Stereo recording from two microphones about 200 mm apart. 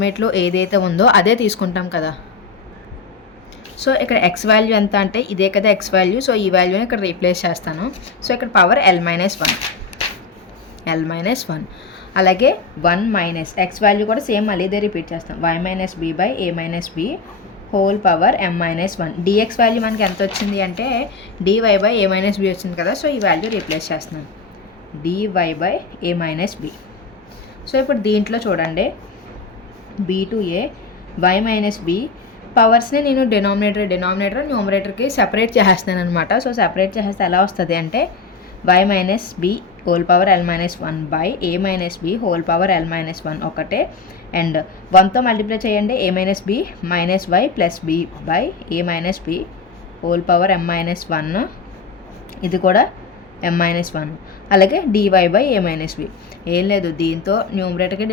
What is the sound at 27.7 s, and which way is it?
A woman's voice, 55° left (ahead or behind).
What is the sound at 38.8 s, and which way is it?
A woman's voice, 50° left (ahead or behind).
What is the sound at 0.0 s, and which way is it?
A woman's voice, 65° left (ahead or behind).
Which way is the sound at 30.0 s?
45° left (ahead or behind).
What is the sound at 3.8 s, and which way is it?
A woman's voice, 65° left (ahead or behind).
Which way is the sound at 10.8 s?
60° left (ahead or behind).